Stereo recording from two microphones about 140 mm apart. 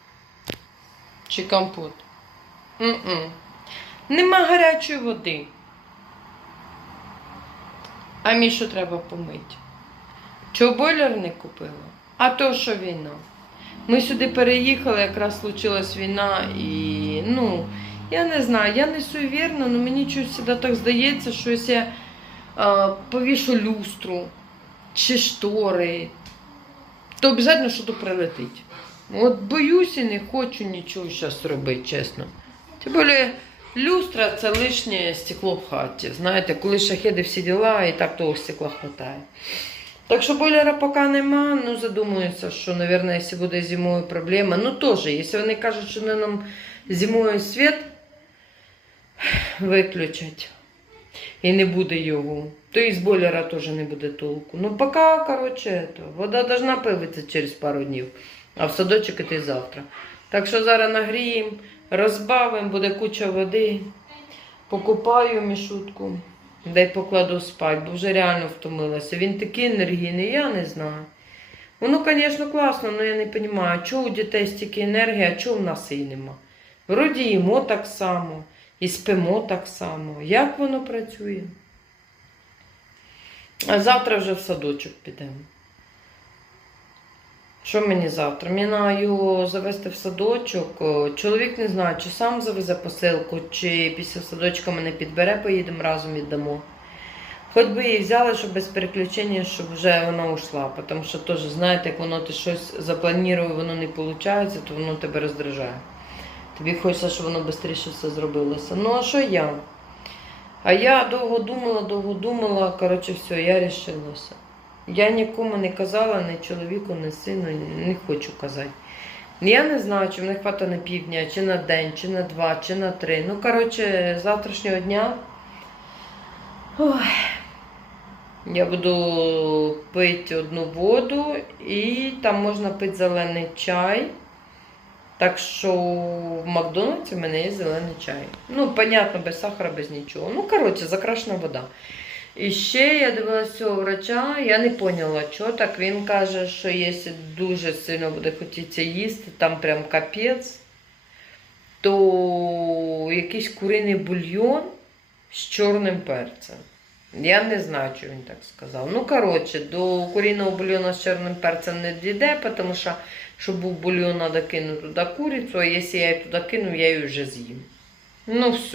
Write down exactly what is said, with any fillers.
Чи компот? М-м. Нема гарячої води. А Мішу треба помити. Чого бойлер не купила? А то, що війна. Ми сюди переїхали, якраз случилась війна і, ну, я не знаю, я не суєвірна, але мені щось завжди так здається, що якщо я е, повішу люстру чи штори, то обов'язково щось прилетить. От боюсь і не хочу нічого зараз робити, чесно. Тим більше, люстра – це лишнє стекло в хаті. Знаєте, коли шахеди всі діла, і так того стекла вистачає. Так що бойлера поки нема, ну задумуюся, що, мабуть, якщо буде зимою проблема, ну теж, якщо вони кажуть, що вони нам зимою світ виключать і не буде його, то і з бойлера теж не буде толку. Ну поки, коротше, вода должна появитися через пару днів, а в садочок іти завтра. Так що зараз нагріємо, розбавимо, буде куча води, покупаю Мішутку. Дай покладу спати, бо вже реально втомилася. Він такий енергійний, я не знаю. Воно, звісно, класно, але я не розумію, чого у дітей стільки енергії, а чого в нас її нема. Вроді їмо так само, і спимо так само. Як воно працює? А завтра вже в садочок підемо. Що мені завтра? Мені треба його завести в садочок. Чоловік не знає, чи сам завезе посилку, чи після садочка мене підбере, поїдемо разом віддамо. Хоч би її взяли, щоб без переключення, щоб вже вона ушла. Тому що теж, знаєте, як воно ти щось запланує, воно не виходить, то воно тебе роздражає. Тобі хочеться, щоб воно швидше все зробилося. Ну, а що я? А я довго думала, довго думала, коротше, все, я рішилася. Я нікому не казала, ні чоловіку, ні сину, не хочу казати. Я не знаю, чи мені хватить на півдня, чи на день, чи на два, чи на три. Ну, коротше, з завтрашнього дня ой, я буду пити одну воду і там можна пити зелений чай. Так що в Макдональдсі в мене є зелений чай. Ну, понятно, без сахара, без нічого. Ну, коротше, закрашена вода. І ще я дивилася у врача, я не поняла, що так. Він каже, що якщо дуже сильно буде хотіться їсти, там прям капець, то якийсь куриний бульйон з чорним перцем. Я не знаю, що він так сказав. Ну, коротше, до куриного бульйону з чорним перцем не дійде, тому що, щоб був бульйон, треба кинути туди курицю, а якщо я її туди кину, я її вже з'їм. Ну, все.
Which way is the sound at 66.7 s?
10° left (ahead or behind).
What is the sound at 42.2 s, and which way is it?
Speech, 5° left (ahead or behind).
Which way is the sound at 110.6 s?
5° left (ahead or behind).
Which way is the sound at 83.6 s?
15° left (ahead or behind).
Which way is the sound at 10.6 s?
5° left (ahead or behind).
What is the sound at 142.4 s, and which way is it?
Speech, 10° left (ahead or behind).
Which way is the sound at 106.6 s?
20° left (ahead or behind).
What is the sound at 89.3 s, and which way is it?
Speech, 15° left (ahead or behind).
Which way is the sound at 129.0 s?
10° left (ahead or behind).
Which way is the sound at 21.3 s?
5° left (ahead or behind).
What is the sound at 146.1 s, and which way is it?
Speech, 20° left (ahead or behind).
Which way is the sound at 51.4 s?
10° left (ahead or behind).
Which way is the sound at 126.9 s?
20° left (ahead or behind).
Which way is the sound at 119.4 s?
10° left (ahead or behind).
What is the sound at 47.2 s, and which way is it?
Speech, 15° left (ahead or behind).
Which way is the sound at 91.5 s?
10° left (ahead or behind).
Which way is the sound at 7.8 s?
5° left (ahead or behind).